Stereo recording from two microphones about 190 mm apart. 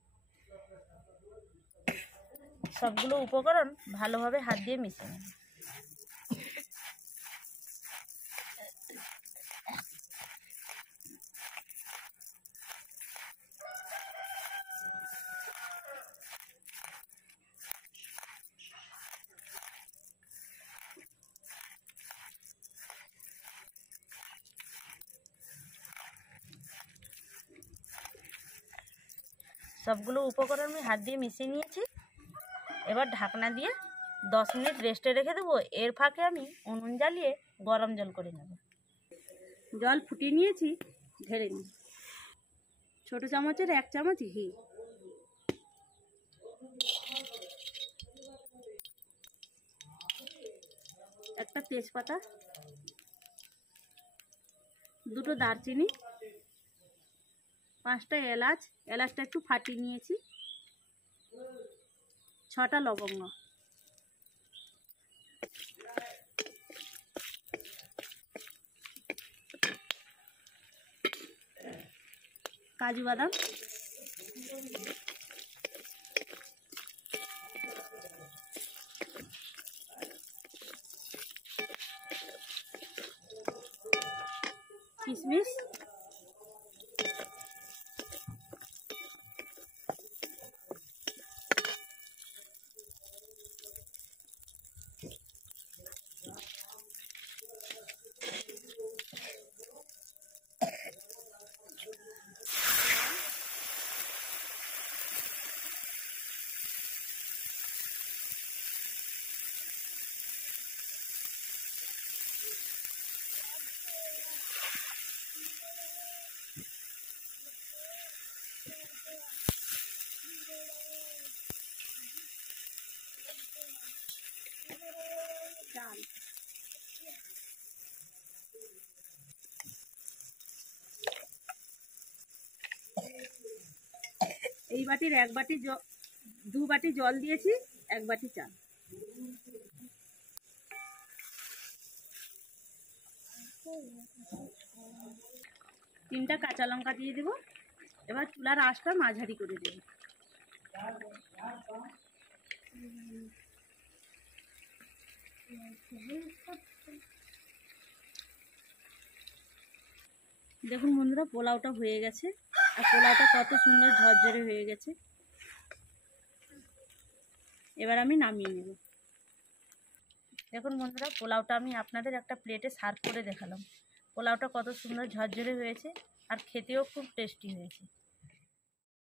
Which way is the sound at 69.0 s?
5° right (ahead or behind).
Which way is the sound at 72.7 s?
15° right (ahead or behind).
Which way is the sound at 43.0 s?
15° right (ahead or behind).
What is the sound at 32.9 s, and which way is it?
Speech, centre (ahead or behind).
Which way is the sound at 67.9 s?
Centre (ahead or behind).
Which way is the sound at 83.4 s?
5° right (ahead or behind).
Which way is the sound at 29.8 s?
5° left (ahead or behind).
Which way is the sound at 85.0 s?
25° right (ahead or behind).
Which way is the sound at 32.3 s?
35° right (ahead or behind).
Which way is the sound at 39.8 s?
15° right (ahead or behind).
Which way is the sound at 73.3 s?
Centre (ahead or behind).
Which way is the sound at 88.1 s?
Centre (ahead or behind).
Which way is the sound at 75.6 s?
10° right (ahead or behind).